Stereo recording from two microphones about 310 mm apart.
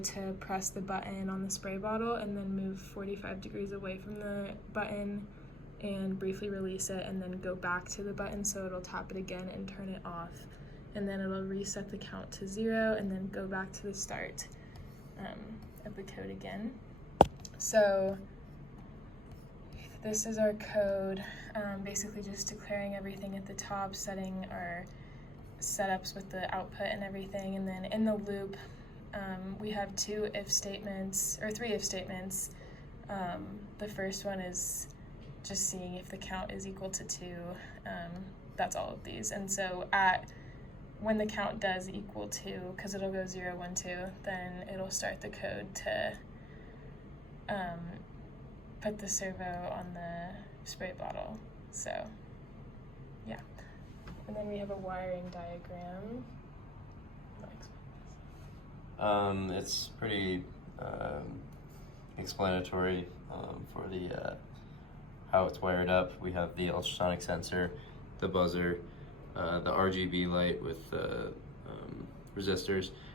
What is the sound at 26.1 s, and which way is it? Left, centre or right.
A woman's voice, centre.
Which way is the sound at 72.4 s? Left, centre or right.
Right.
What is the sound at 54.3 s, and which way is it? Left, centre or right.
A woman's voice, centre.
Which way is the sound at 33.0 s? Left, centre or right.
Centre.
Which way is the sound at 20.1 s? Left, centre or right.
Centre.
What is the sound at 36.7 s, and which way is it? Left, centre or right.
A woman's voice, centre.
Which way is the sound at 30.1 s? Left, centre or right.
Centre.